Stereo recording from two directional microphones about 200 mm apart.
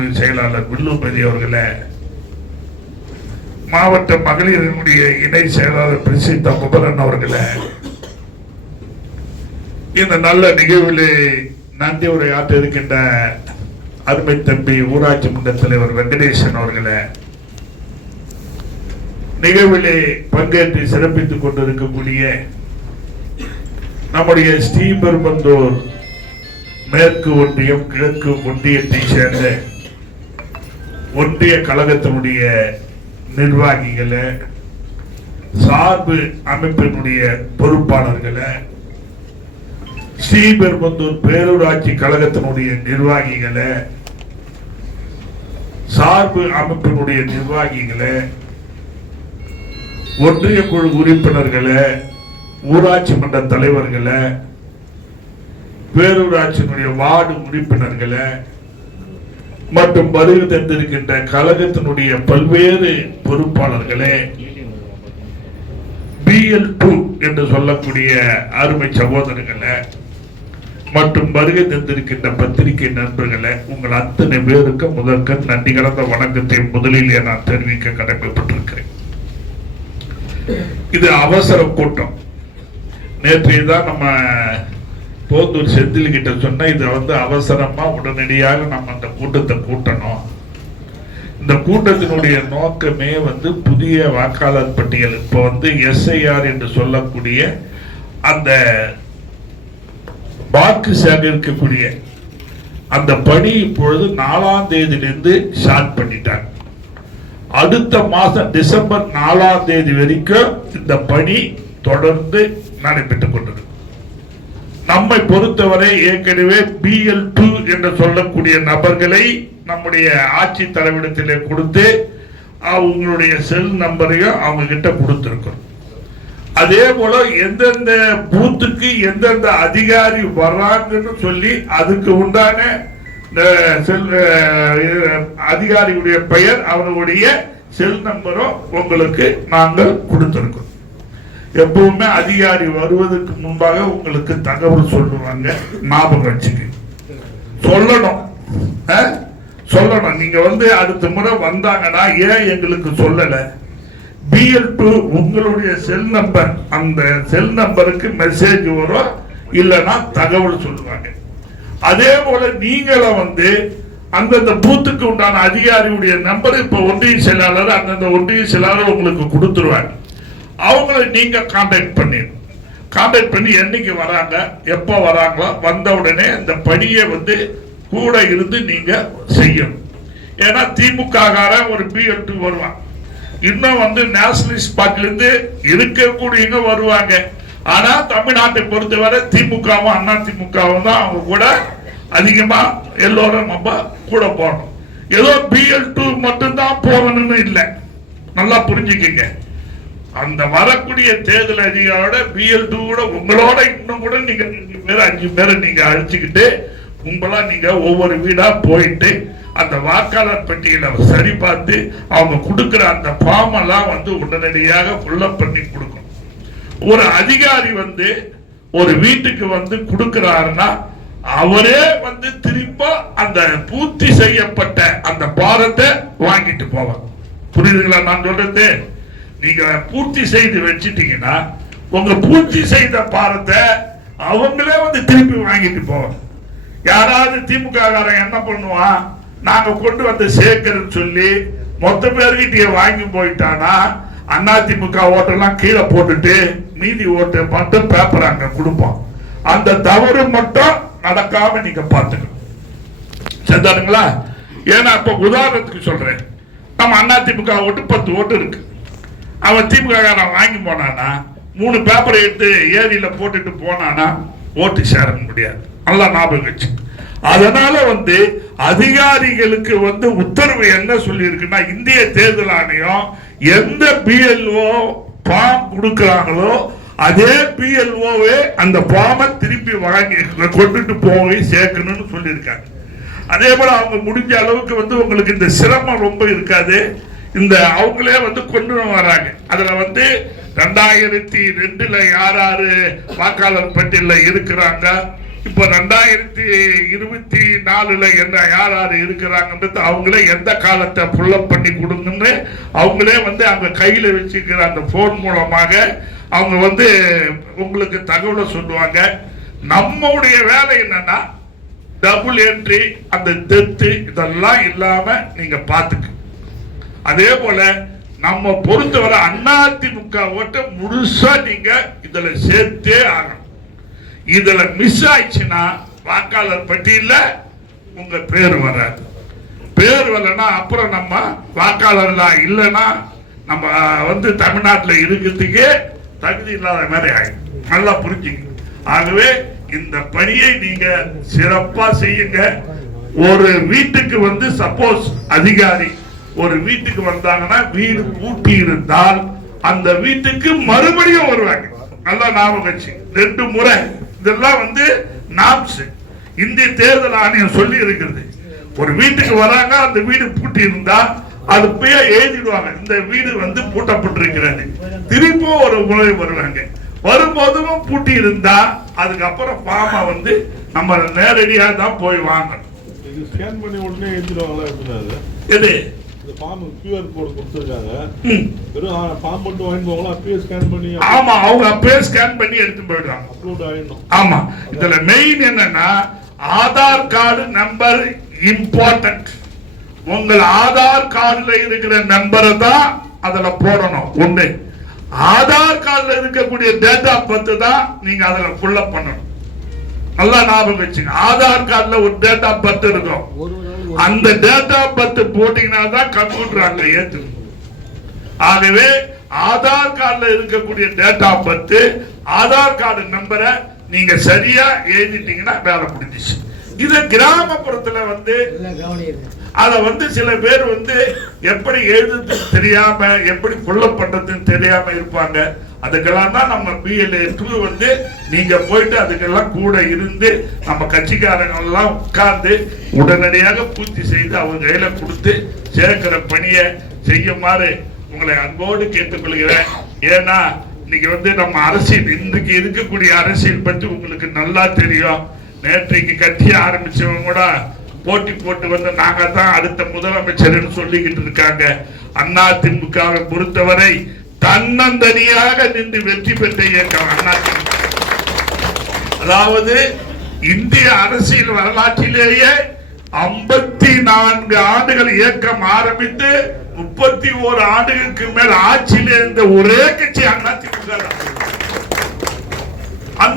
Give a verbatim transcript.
செயலாளர் வில்லுபதி அவர்களே, மாவட்ட மகளிரினுடைய இணை செயலாளர் பிரசித்த முபரன் அவர்களே, இந்த நல்ல நிகழ்வில் நன்றி உரை ஆற்ற இருக்கின்ற அருமை தம்பி ஊராட்சி மன்ற தலைவர் வெங்கடேசன் அவர்களே, நிகழ்விலே பங்கேற்று சிறப்பித்துக் கொண்டிருக்கக்கூடிய நம்முடைய ஸ்ரீபெரும்புதூர் மேற்கு ஒன்றியம் கிழக்கு ஒன்றியத்தை சேர்ந்த ஒன்றிய கழகத்தினுடைய நிர்வாகிகளை, சார்பு அமைப்பினுடைய பொறுப்பாளர்களை, ஸ்ரீபெரும்புதூர் பேரூராட்சி கழகத்தினுடைய நிர்வாகிகளை, சார்பு அமைப்பினுடைய நிர்வாகிகளை, ஒன்றிய குழு உறுப்பினர்களை, ஊராட்சி மன்ற தலைவர்களை, பேரூராட்சியினுடைய வார்டு உறுப்பினர்களை மற்றும் வருகை தந்திருக்கின்ற கழகத்தினுடைய பல்வேறு பொறுப்பாளர்களே, பி எல் டூ என்று சொல்லக்கூடிய அருமை சகோதரர்களை மற்றும் வருகை தந்திருக்கின்ற பத்திரிகை நண்பர்களை, உங்கள் அத்தனை பேருக்கு முதற்க நன்றி கலந்த வணக்கத்தை முதலிலே நான் தெரிவிக்க கடமைப்பட்டிருக்கிறேன். இது அவசர கூட்டம். நேற்றைய தான் நம்ம போந்தூர் செந்தில் கிட்ட சொன்ன, இதை வந்து அவசரமா உடனடியாக நம்ம அந்த கூட்டத்தை கூட்டணும். இந்த கூட்டத்தினுடைய நோக்கமே வந்து புதிய வாக்காளர் பட்டியல், இப்போ வந்து எஸ்ஐஆர் என்று சொல்லக்கூடிய அந்த வாக்கு சேகரிக்கக்கூடிய அந்த பணி இப்பொழுது நாலாம் தேதியிலிருந்து ஸ்டார்ட் பண்ணிட்டாங்க. அடுத்த மாதம் டிசம்பர் நாலாம் தேதி வரைக்கும் இந்த பணி தொடர்ந்து நடைபெற்றுக் கொண்டது. நம்மை பொறுத்தவரை ஏற்கனவே பி எல் டூ என்று சொல்லக்கூடிய நபர்களை நம்முடைய ஆட்சி தலைவரிடத்திலே கொடுத்து அவங்களுடைய செல் நம்பரையும் அவங்க கிட்ட கொடுத்திருக்கிறோம். அதே போல எந்தெந்த பூத்துக்கு எந்தெந்த அதிகாரி வர்றாங்கன்னு சொல்லி அதுக்கு உண்டான செல் அதிகாரியுடைய பெயர் அவர்களுடைய செல் நம்பரும் உங்களுக்கு நாங்கள் கொடுத்திருக்கிறோம். எப்பவுமே அதிகாரி வருவதற்கு முன்பாக உங்களுக்கு தகவல் சொல்லுவாங்க, ஞாபகம் வச்சுக்க சொல்லணும் சொல்லணும் நீங்க வந்து அடுத்த முறை வந்தாங்கன்னா ஏன் எங்களுக்கு சொல்லல, பி எல் டூ உங்களுடைய செல் நம்பர், அந்த செல் நம்பருக்கு மெசேஜ் வரும், இல்லைன்னா தகவல் சொல்லுவாங்க. அதே போல நீங்களும் வந்து அந்தந்த பூத்துக்கு உண்டான அதிகாரியுடைய நம்பர் இப்ப ஒன்றிய செயலாளர் அந்தந்த ஒன்றிய செயலாளர் உங்களுக்கு கொடுத்துருவாங்க. அவங்களை நீங்க கான்டாக்ட் பண்ணிடணும். கான்டாக்ட் பண்ணி என்னைக்கு வராங்க, எப்போ வராங்களோ வந்த உடனே இந்த பணியை வந்து கூட இருந்து நீங்க செய்யணும். ஏன்னா திமுக ஒரு பி எல் டூ வருவான், இன்னும் வந்து நேஷனலிஸ்ட் பார்ட்டிலிருந்து இருக்கக்கூடியவங்க வருவாங்க. ஆனா தமிழ்நாட்டை பொறுத்தவரை திமுகவும் அண்ணா திமுகவும் தான் அவங்க கூட அதிகமா எல்லோரும் நம்ம கூட போகணும். ஏதோ பி எல் டூ மட்டும்தான் போகணும்னு இல்லை, நல்லா புரிஞ்சுக்கிங்க. அந்த வரக்கூடிய தேர்தல் அதிகாரோட பி எல் டூ கூட உங்களோட இன்னும் கூட நீங்க அஞ்சு பேர் அஞ்சு பேரை நீங்க அழைச்சிக்கிட்டு கும்பலா நீங்க ஒவ்வொரு வீடா போயிட்டு அந்த வாக்காளர் பட்டியலை சரி பார்த்து அவங்க கொடுக்கிற அந்த ஃபார்ம் எல்லாம் வந்து உடனடியாக ஃபுல்லப் பண்ணி கொடுக்கணும். ஒரு அதிகாரி வந்து ஒரு வீட்டுக்கு வந்து கொடுக்கிறாருன்னா அவரே வந்து திரும்ப அந்த பூர்த்தி செய்யப்பட்ட அந்த பாரத்தை வாங்கிட்டு போவாங்க. புரியுதுங்களா நான் சொல்றது? நீங்க பூர்த்தி செய்து வச்சிட்டீங்கன்னா உங்க பூர்த்தி செய்த பாரத்தை அவங்களே வந்து திருப்பி வாங்கிட்டு போவாங்க. யாராவது திமுக காரன் என்ன பண்ணுவான், நாங்க கொண்டு வந்து சேர்க்கிறேன்னு சொல்லி மொத்த பேர்கிட்டயே வாங்கி போயிட்டானா அண்ணா திமுக ஓட்டெல்லாம் கீழே போட்டுட்டு மீதி ஓட்டு மட்டும் பேப்பர் அங்க கொடுப்போம். அந்த தவறு மட்டும் நடக்காம நீங்க பார்த்துக்கணும். சரிதானுங்களா? ஏன்னா இப்ப உதாரணத்துக்கு சொல்றேன், நம்ம அண்ணா திமுக ஓட்டு பத்து ஓட்டு இருக்கு. அவன் திமுக வாங்கி போனானா, மூணு பேப்பரை எடுத்து ஏரியில போட்டுட்டு போனானா ஓட்டு சேர முடியாது. நல்லா ஞாபகம் வச்சு. அதனால வந்து அதிகாரிகளுக்கு வந்து உத்தரவு என்ன சொல்லி இருக்குன்னா, இந்திய தேர்தல் ஆணையம் எந்த பிஎல்ஓ ஃபார்ம் கொடுக்கிறாங்களோ அதே பிஎல்ஓவே அந்த ஃபார்மை திருப்பி வாங்கி கொண்டுட்டு போய் சேர்க்கணும்னு சொல்லியிருக்காங்க. அதே போல அவங்க முடிஞ்ச அளவுக்கு வந்து உங்களுக்கு இந்த சிரமம் ரொம்ப இருக்காது, இந்த அவங்களே வந்து கொண்டு வராங்க. அதுல வந்து ரெண்டாயிரத்தி ரெண்டுல யார் யாரு வாக்காளர் பட்டியலில் இருக்கிறாங்க, இப்ப ரெண்டாயிரத்தி இருபத்தி நாலுல என்ன யார் யாரு இருக்கிறாங்கன்றது அவங்களே எந்த காலத்தை புல்லப் பண்ணி கொடுங்கன்னு அவங்களே வந்து அவங்க கையில வச்சுக்கிற அந்த போன் மூலமாக அவங்க வந்து உங்களுக்கு தகவலை சொல்லுவாங்க. நம்முடைய வேலை என்னன்னா டபுள் என்ட்ரி, அந்த டெத்து இதெல்லாம் இல்லாம நீங்க பாத்துக்க. அதே போல நம்ம பொறுத்தவரை அதிமுக ஓட்ட முழுசா நீங்க இதுல சேர்த்தே ஆகணும். இதுல மிஸ் ஆயிடுச்சுன்னா வாக்காளர் பட்டியல உங்க பேர் வராது. பேர் வரலன்னா அப்புறம் நம்ம வாக்காளர்லாம் இல்லைன்னா நம்ம வந்து தமிழ்நாட்டில் இருக்கிறதுக்கே தகுதி இல்லாத மாதிரி ஆயிடும். நல்லா புரிஞ்சுங்க. ஆகவே இந்த பணியை நீங்க சிறப்பா செய்யுங்க. ஒரு வீட்டுக்கு வந்து சப்போஸ் அதிகாரி ஒரு வீட்டுக்கு வந்தாங்கன்னா வீடு பூட்டி இருந்தால் அந்த வீட்டுக்கு மறுபடியும் வருவாங்க. நல்லா ஞாபகம் வச்சு, ரெண்டு முறை. இதெல்லாம் வந்து நாம்ஸ் இந்திய தேர்தல் ஆணையம் சொல்லி இருக்கிறது. ஒரு வீட்டுக்கு வராங்க, அந்த வீடு பூட்டி இருந்தா அது போய் எழுதிடுவாங்க, இந்த வீடு வந்து பூட்டப்பட்டிருக்கிறது. திருப்பும் ஒரு முறை வருவாங்க. வரும்போதும் பூட்டி இருந்தா அதுக்கப்புறம் ஃபார்மை வந்து நம்ம நேரடியா தான் போய் வாங்கணும். ஸ்கேன் பண்ணி உடனே எழுதிடுவாங்களா? எது கியூஆர் கோட் கொடுத்திருக்காங்க, வெறும் ஃபார்ம் மட்டும் வாங்கி போவாங்களா? அப்பவே ஸ்கேன் பண்ணி? ஆமா, அவங்க அப்பவே ஸ்கேன் பண்ணி எடுத்து போயிடுவாங்க. அப்லோட் ஆயிடும். ஆமா, இதுல மெயின் என்னன்னா ஆதார் கார்டு நம்பர் இம்பார்ட்டன்ட். உங்கள் ஆதார் கார்டுல இருக்கிற நம்பரை தான் அதுல போடணும். ஒண்ணு, ஆதார் கார்டுல இருக்கக்கூடிய டேட் ஆஃப் பர்த் தான் நீங்க அதுல ஃபுல் அப் பண்ணணும். நல்லா ஞாபகம் வச்சுங்க. ஆதார் கார்டுல ஒரு டேட் ஆஃப் பர்த் இருக்கும், அந்த டேட் ஆஃப் பர்த் போட்டீங்கன்னா தான் கம்ப்யூட்டர் அங்க ஏத்து. ஆகவே ஆதார் கார்டுல இருக்கக்கூடிய date of birth, Aadhaar card நம்பரை நீங்க சரியா எழுதிட்டீங்கன்னா வேலை முடிஞ்சிச்சு. இது கிராமப்புறத்துல வந்து அத வந்து சில பேர் வந்து எப்படி எழுதுறது தெரியாம, எப்படி ஃபுல் அப் பண்றதுன்னு தெரியாம இருப்பாங்க. அதுக்கெல்லாம் தான் நம்ம பிஎல்ஏ டூ வந்து நீங்க போயிட்டு அதுக்கெல்லாம் கூட இருந்து நம்ம கட்சிக்காரங்க எல்லாம் உட்கார்ந்து உடனடியாக பூர்த்தி செய்து அவங்க கையில கொடுத்து சேர்க்கிற பணியை செய்யுமாறு உங்களை அன்போடு கேட்டுக்கொள்கிறேன். ஏன்னா இன்னைக்கு வந்து நம்ம அரசியல், இன்றைக்கு இருக்கக்கூடிய அரசியல் பற்றி உங்களுக்கு நல்லா தெரியும். நேற்றைக்கு கட்சி ஆரம்பிச்சவங்க கூட போட்டி போட்டு வந்து நாங்க தான் அடுத்த முதலமைச்சர்னு சொல்லிக்கிட்டு இருக்காங்க. அதிமுகவை பொறுத்தவரை தன்னந்தனியாக நின்று வெற்றி பெற்ற இயக்கம் அதிமுக. அதாவது இந்திய அரசியல் வரலாற்றிலேயே ஐம்பத்தி நான்கு ஆண்டுகள் இயக்கம் ஆரம்பித்து முப்பத்தி ஓரு ஆண்டுகளுக்கு மேல் ஆட்சியில் இருந்த ஒரே கட்சி அதிமுக தான்.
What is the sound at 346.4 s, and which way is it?
A man's voice, 20° right (ahead or behind).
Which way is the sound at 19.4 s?
20° right (ahead or behind).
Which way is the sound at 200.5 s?
25° right (ahead or behind).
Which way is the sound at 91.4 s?
20° right (ahead or behind).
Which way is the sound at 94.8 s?
20° right (ahead or behind).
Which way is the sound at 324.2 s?
25° right (ahead or behind).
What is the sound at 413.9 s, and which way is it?
A man's voice, 20° right (ahead or behind).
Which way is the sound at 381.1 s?
20° right (ahead or behind).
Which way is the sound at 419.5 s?
20° right (ahead or behind).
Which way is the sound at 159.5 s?
15° right (ahead or behind).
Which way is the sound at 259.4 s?
15° right (ahead or behind).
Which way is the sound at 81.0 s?
20° right (ahead or behind).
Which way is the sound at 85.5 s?
20° right (ahead or behind).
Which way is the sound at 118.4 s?
20° right (ahead or behind).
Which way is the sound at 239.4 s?
15° right (ahead or behind).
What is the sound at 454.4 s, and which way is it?
Speech, 20° right (ahead or behind).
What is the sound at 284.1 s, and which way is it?
A man's voice, 15° right (ahead or behind).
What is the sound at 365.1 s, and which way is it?
A man's voice, 20° right (ahead or behind).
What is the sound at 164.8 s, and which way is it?
A man's voice, 15° right (ahead or behind).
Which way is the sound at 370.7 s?
20° right (ahead or behind).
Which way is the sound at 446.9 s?
20° right (ahead or behind).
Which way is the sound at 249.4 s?
15° right (ahead or behind).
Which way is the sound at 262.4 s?
15° right (ahead or behind).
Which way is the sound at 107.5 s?
20° right (ahead or behind).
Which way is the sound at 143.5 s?
15° right (ahead or behind).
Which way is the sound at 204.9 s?
25° right (ahead or behind).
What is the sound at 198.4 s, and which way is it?
A man's voice, 20° right (ahead or behind).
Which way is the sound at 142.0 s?
20° right (ahead or behind).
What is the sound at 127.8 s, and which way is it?
Speech, 15° right (ahead or behind).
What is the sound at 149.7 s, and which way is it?
A man's voice, 15° right (ahead or behind).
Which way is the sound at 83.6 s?
20° right (ahead or behind).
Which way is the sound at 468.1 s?
20° right (ahead or behind).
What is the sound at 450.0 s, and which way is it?
Speech, 20° right (ahead or behind).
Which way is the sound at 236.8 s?
15° right (ahead or behind).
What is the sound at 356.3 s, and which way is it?
A man's voice, 20° right (ahead or behind).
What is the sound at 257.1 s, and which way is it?
A man's voice, 15° right (ahead or behind).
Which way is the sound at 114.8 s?
20° right (ahead or behind).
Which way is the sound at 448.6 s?
20° right (ahead or behind).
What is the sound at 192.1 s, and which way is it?
A man's voice, 25° right (ahead or behind).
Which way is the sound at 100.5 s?
20° right (ahead or behind).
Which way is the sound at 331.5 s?
25° right (ahead or behind).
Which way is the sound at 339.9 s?
20° right (ahead or behind).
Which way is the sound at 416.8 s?
20° right (ahead or behind).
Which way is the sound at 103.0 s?
20° right (ahead or behind).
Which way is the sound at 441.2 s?
20° right (ahead or behind).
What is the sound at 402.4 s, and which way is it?
A man's voice, 20° right (ahead or behind).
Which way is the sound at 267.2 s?
10° right (ahead or behind).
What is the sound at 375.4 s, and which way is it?
A man's voice, 20° right (ahead or behind).